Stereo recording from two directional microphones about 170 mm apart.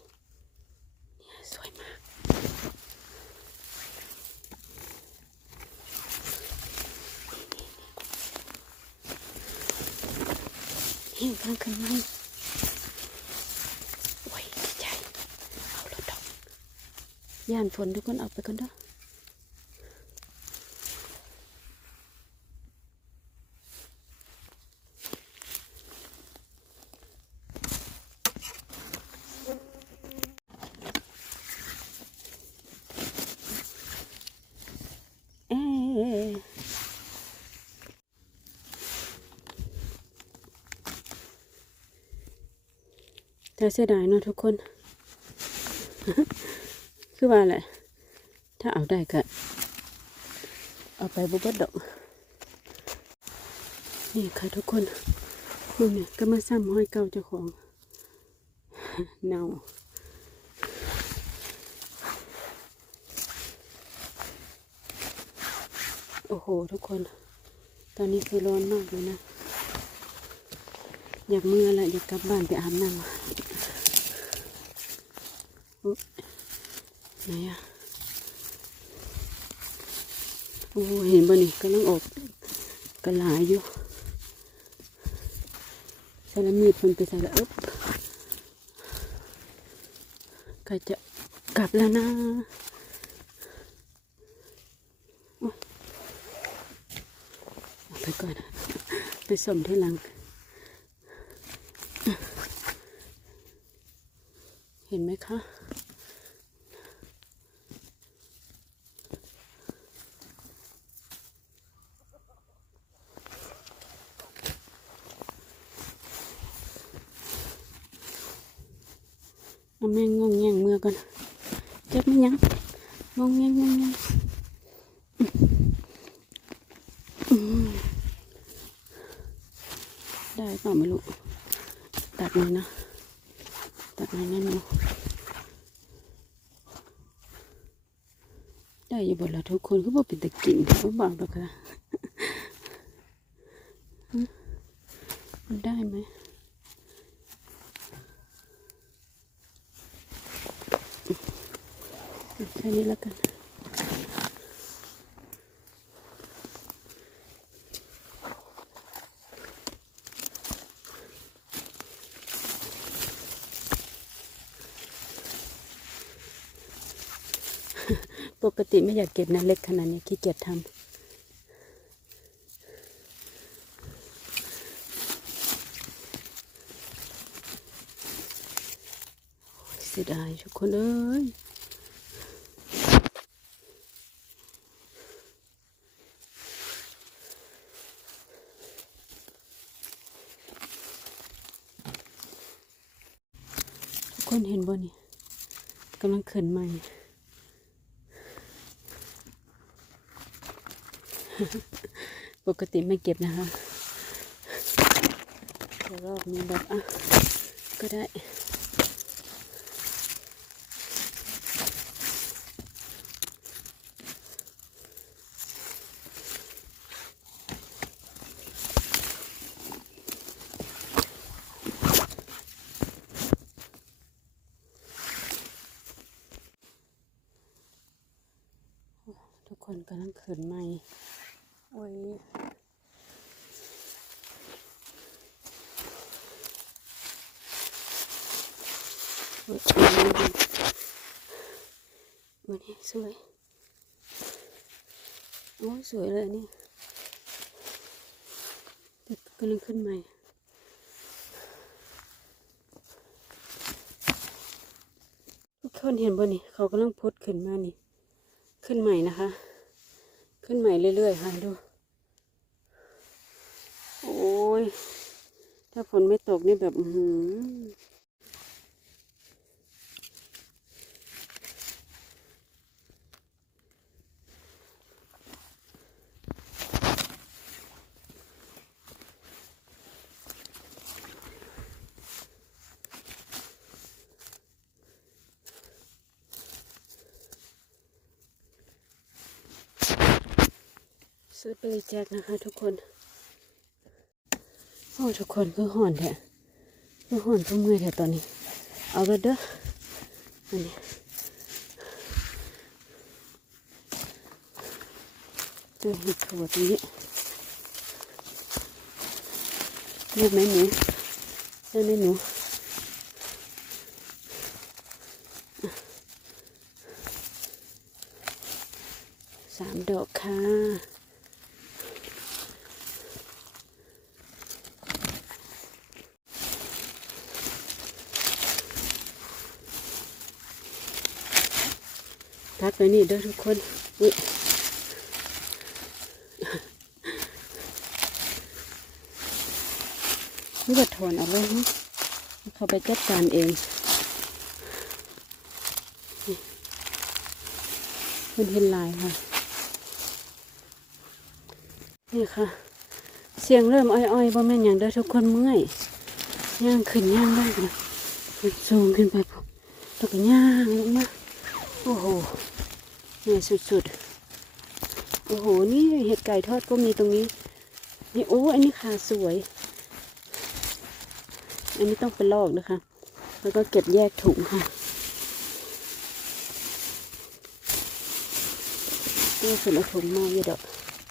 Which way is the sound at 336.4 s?
Centre (ahead or behind).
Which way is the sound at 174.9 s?
10° left (ahead or behind).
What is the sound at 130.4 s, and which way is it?
Speech, 5° left (ahead or behind).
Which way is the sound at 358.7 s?
10° left (ahead or behind).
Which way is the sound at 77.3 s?
Centre (ahead or behind).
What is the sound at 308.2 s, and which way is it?
Walk, 25° left (ahead or behind).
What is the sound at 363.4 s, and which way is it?
Speech, 5° left (ahead or behind).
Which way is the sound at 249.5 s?
Centre (ahead or behind).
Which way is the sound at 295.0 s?
5° right (ahead or behind).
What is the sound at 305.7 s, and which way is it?
Speech, 15° left (ahead or behind).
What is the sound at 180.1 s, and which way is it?
Speech, centre (ahead or behind).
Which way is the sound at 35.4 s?
Centre (ahead or behind).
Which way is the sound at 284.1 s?
5° right (ahead or behind).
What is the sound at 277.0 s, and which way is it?
Vehicle, 10° right (ahead or behind).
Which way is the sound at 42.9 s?
Centre (ahead or behind).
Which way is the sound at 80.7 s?
10° right (ahead or behind).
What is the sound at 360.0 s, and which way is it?
Speech, centre (ahead or behind).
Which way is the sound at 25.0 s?
5° left (ahead or behind).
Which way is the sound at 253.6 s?
Centre (ahead or behind).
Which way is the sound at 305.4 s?
Centre (ahead or behind).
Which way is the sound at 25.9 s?
10° right (ahead or behind).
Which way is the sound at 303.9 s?
35° left (ahead or behind).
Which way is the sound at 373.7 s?
20° left (ahead or behind).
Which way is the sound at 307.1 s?
15° left (ahead or behind).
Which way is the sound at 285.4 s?
5° right (ahead or behind).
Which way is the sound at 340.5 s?
25° left (ahead or behind).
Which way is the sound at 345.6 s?
10° right (ahead or behind).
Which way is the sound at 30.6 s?
Centre (ahead or behind).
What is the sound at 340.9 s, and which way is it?
Speech, 5° left (ahead or behind).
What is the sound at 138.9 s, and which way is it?
Speech, centre (ahead or behind).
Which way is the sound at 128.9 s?
Centre (ahead or behind).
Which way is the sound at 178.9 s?
10° left (ahead or behind).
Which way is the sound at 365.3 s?
10° left (ahead or behind).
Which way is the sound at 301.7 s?
Centre (ahead or behind).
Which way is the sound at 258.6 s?
Centre (ahead or behind).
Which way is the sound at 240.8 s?
5° right (ahead or behind).